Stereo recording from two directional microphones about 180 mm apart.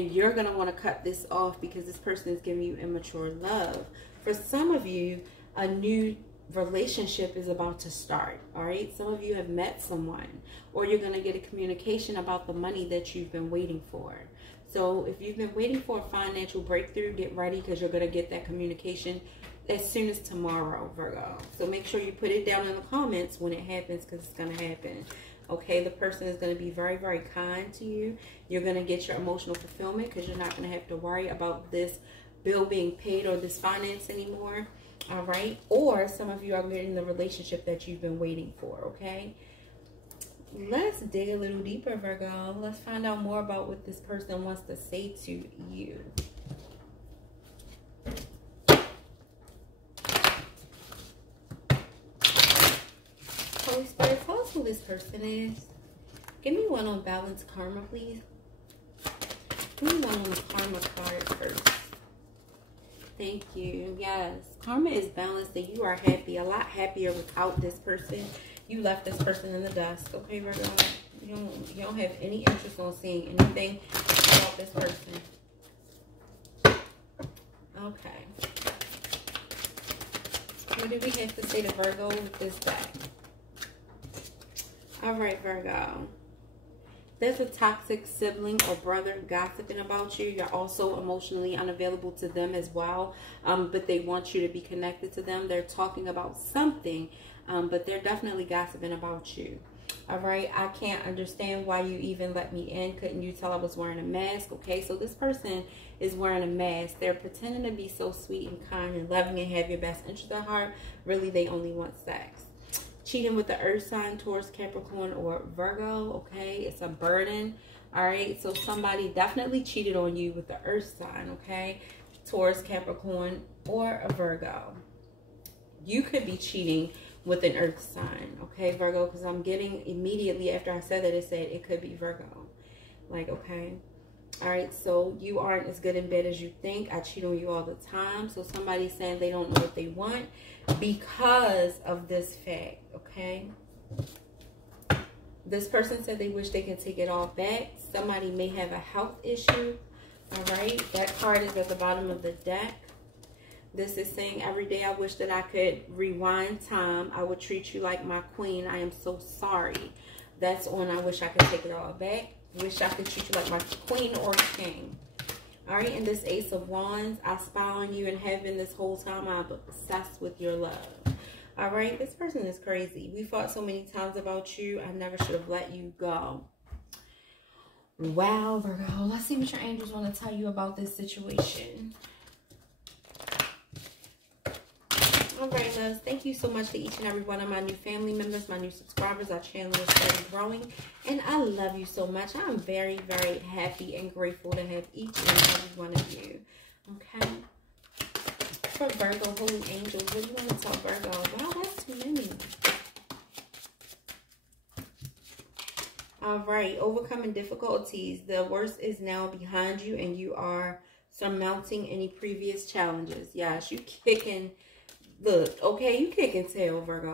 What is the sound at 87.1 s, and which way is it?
Speech, 45° right (ahead or behind).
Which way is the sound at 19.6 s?
45° right (ahead or behind).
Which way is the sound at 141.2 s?
45° right (ahead or behind).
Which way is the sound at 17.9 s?
50° right (ahead or behind).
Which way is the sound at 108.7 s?
45° right (ahead or behind).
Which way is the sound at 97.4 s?
45° right (ahead or behind).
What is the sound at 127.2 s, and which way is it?
A woman's voice, 45° right (ahead or behind).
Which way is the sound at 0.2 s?
45° right (ahead or behind).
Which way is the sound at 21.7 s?
45° right (ahead or behind).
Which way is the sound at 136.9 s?
45° right (ahead or behind).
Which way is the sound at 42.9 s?
40° right (ahead or behind).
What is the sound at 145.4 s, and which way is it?
A woman's voice, 45° right (ahead or behind).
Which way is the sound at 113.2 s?
40° right (ahead or behind).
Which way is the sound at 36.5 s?
45° right (ahead or behind).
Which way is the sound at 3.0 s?
50° right (ahead or behind).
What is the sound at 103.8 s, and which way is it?
A woman's voice, 40° right (ahead or behind).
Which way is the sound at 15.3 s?
45° right (ahead or behind).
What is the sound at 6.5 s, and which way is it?
A woman's voice, 45° right (ahead or behind).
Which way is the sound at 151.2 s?
40° right (ahead or behind).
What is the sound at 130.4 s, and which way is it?
A woman's voice, 45° right (ahead or behind).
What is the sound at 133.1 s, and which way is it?
A woman's voice, 45° right (ahead or behind).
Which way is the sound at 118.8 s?
35° right (ahead or behind).